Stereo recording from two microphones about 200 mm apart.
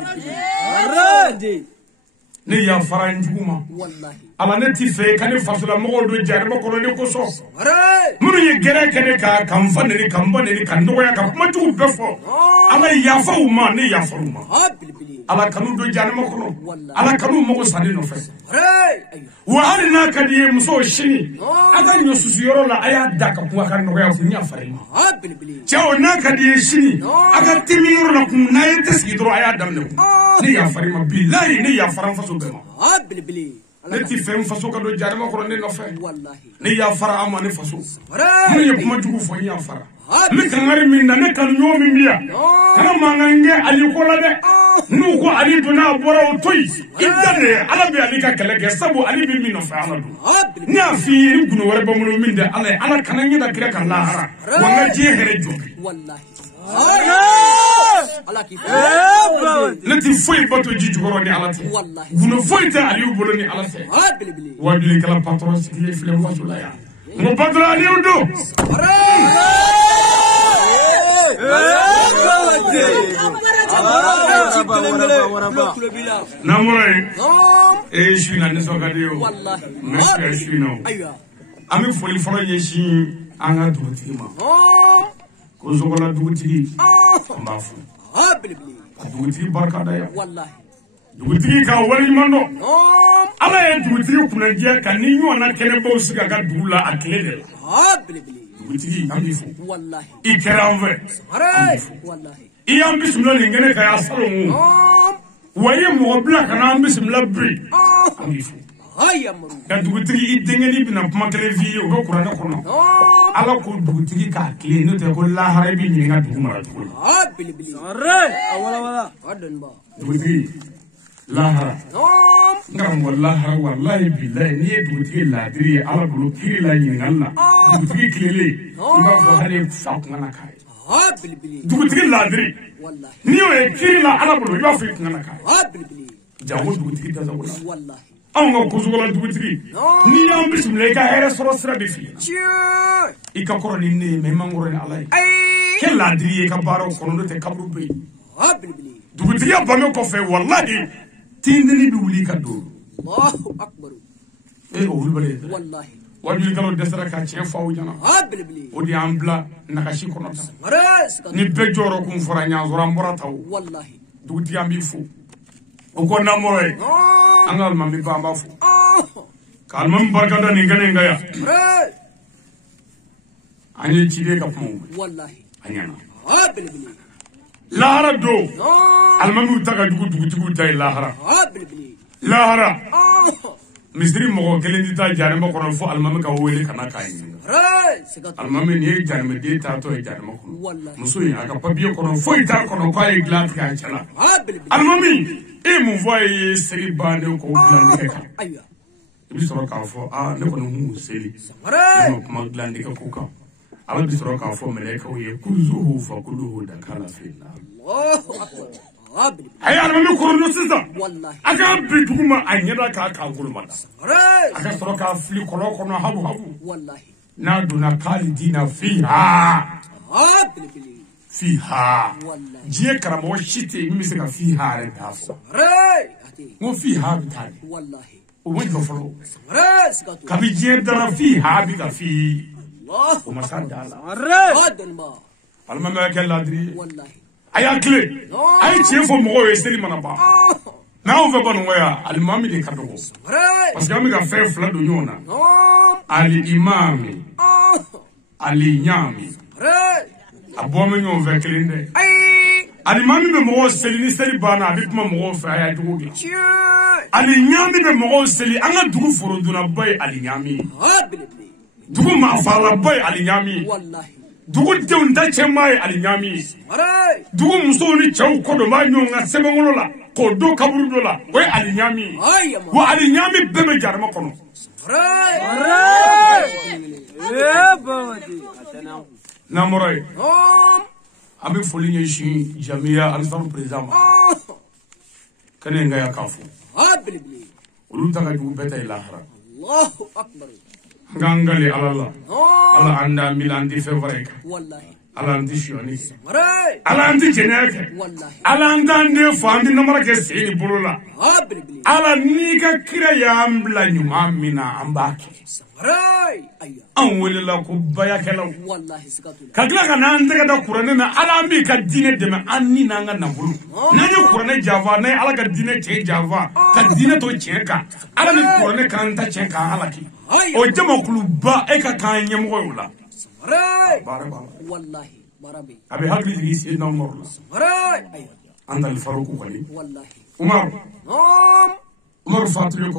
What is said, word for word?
ne ya faran juguma wallahi ala ne ti fe kan fasula mo do jarma ko ne ko so munu ye gere kene ka kan fa ne kan ba ne kan do ya ka ma ju befo ala ya fa uma ne ya fa uma ala kanu do jarma ko ala kanu mo ko sadi no fe wa alina kadi muso shini aka nyo susu yoro la aya daka ko kan no ya fu nya farima chao na kadi shini aka timi yoro la kun na yete sigidro aya damne ne ya farima billahi ne ya faran fa ah bilibili neti fem faso ka do jarma ko ne no fe wallahi ne ya fara amane faso ne ya kuma jugu fo ya fara me kangari min na ne kan nyomi mbiya kana mangange ali ko la de nu ko ali do na bora o toy idane ala bi ali ka kala ge sabu ali bi min no fe amadu ni afi ni gunu wara ba mu min de ala ala kana nyida kire kan la hara wanga je here jo wallahi ala ki lati foi bato ji jugoro ni ala te vous foi ta ali bolo ni ala te wa bi kala patron ci fi le wasu la ya mo patron ali do namore e je suis là ne so gadio merci je suis non ami foli folo yeshi anga dutima ko zogola dugutigi mbafu ah bilibili dugutigi barka da ya wallahi dugutigi ka wali mando ala ya dugutigi kuna je ka ni nyu na kene bo siga ga dula aklede ah bilibili dugutigi ambifu wallahi ikeranve wallahi i am bismillah ngene ka ya salomu waye mo bla kana am bismillah bri ambifu ka dugutigi idengeni bina kuma televi o ko kurana kono ala ko dugutigi ka kle no te ko la harabi ni nga duguma ko ah bilibili arre awala wala adan ba dugutigi la hara ngam wallahi wallahi billahi ni dugutigi la diri ala bulu kiri la ni ngalla dugutigi klele iba fo hare fa ngana kai ah bilibili dugutigi la diri wallahi ni o kiri la ala bulu iba fo ngana kai ah bilibili jawo dugutigi ta zawala wallahi anga kuzugola dugutigi ni yam bismillah ka here soro sira be fi ika koro ni ne me mangoro ni alay ke la diri ka baro kono te kabru be dugutigi ba me ko fe wallahi tindini bi wuli ka do Allahu akbar e o wulbale wallahi wajul kalo desra ka che fawu jana ha bilibili o di ambla nakashi kono ta ni be joro kum fora nya zora mbora taw wallahi dugutigi ambi fu o ko namoy angal mambi bamba fu kalmam barkada ni ngane ngaya an ye ciden ka kuma wallahi an yana ah belebele lahara do almanu ta ka dugu dugutigiw ta ye lahara ah belebele lahara misiri mɔgɔ kelen tɛ taa jarima kɔnɔ fo alimami ka wele kana k'a ɲininka alimami nin ye jarimeden taatɔ ye jarima kɔnɔ muso in a ka papiye kɔnɔ foyi t'a kɔnɔ k'a ye dilan tigɛ a cɛ la alimami e ye mun fɔ a ye seli bannen k'o dilan nɛgɛ kan i bɛ sɔrɔ k'a fɔ aa ne kɔni mun seli ne ma kuma dilan nɛgɛ ko kan ala bɛ sɔrɔ k'a fɔ mɛlɛkɛw ye kuzuhu fakuluhu dakala fila a ye alimami kɔrɔdon sisan a k'a bi dugu ma a ɲɛda k'a kan koloma la a ka sɔrɔ k'a fili kɔlɔn kɔnɔ habu habu n'a donna k'ale diina fiha fiha diɲɛ karamɔgɔ si tɛ yen min bɛ se ka fiha yɛrɛ da fɔ n ko fiha bɛ taa de o ma jɔ fɔlɔ kabi diɲɛ dara fiha bɛ ka fi o ma sa da la alimami bɛ kɛ ladiri ye a y'a tile a ye tiɲɛ fɔ mɔgɔw ye seli mana ban n'anw fɛ banikɔya alimami de ka dɔgɔ parce que an bɛ ka fɛn fila don ɲɔgɔn na ali imami ali ɲaami a bɔ bɛ ɲɔgɔn fɛ kelen dɛ alimami bɛ mɔgɔw seli ni seli banna a bɛ kuma mɔgɔw fɛ a y'a jogo dilan ali ɲaami bɛ mɔgɔw seli an ka dugu forodonnaba ye ali ɲaami ye dugu maafalaba ye ali ɲaami ye dugu denw ta cɛmaa ye ali ɲaami ye dugu musow ni cɛw kɔdɔn b'a ɲɔgɔn kan sɛbɛnkolo la k'o don kaburu dɔ la o ye ali ɲaami ye wa ali ɲaami bɛɛ bɛ jarama kɔnɔ n'an bɔra yen an bɛ foli ɲɛsin jamiya alisamu perezan ma kɛnɛ in ka ya k'a fɔ olu ta ka jugu bɛɛ ta ye lahara ngan gale ala la ala anda milandi fevreka ala anti shioni ala anti jeneke ala andande fandi namara ke seni bolola ala ni ka kira ya ambla nyuma mina ambaki an wele la ko baya kala ka kila ka nan daga da qur'ani na ala ambi ka dine de ma anni na nga na bulu na ni qur'ani java na ala ka dine che java ka dine to che ka ala ni qur'ani kan ta che ka ala ki o jama kuluba e ka kan nyamgo yola baraba wallahi barabi abi hakli ni sayyidina umar anda al faruq qali wallahi umar umar fatima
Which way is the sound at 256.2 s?
60° left (ahead or behind).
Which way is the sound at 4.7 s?
Centre (ahead or behind).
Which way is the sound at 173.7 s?
10° right (ahead or behind).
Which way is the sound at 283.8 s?
55° left (ahead or behind).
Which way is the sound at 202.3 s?
10° right (ahead or behind).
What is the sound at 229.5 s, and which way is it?
Speech, 60° left (ahead or behind).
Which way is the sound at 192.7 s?
10° right (ahead or behind).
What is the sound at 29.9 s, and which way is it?
Speech, 60° left (ahead or behind).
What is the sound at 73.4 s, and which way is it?
Chatter, 40° right (ahead or behind).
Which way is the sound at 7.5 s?
60° left (ahead or behind).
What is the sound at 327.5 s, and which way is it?
Speech, 60° left (ahead or behind).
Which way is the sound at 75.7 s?
55° left (ahead or behind).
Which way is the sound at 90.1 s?
60° left (ahead or behind).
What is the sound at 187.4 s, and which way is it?
Speech, 60° left (ahead or behind).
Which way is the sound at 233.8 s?
5° left (ahead or behind).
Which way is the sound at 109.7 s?
10° right (ahead or behind).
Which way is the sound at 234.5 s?
55° left (ahead or behind).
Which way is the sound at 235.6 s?
10° right (ahead or behind).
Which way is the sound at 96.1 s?
10° right (ahead or behind).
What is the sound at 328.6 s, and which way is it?
A man's voice, 15° right (ahead or behind).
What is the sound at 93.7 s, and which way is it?
A man's voice, 30° right (ahead or behind).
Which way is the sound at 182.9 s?
60° left (ahead or behind).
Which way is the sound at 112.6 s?
60° left (ahead or behind).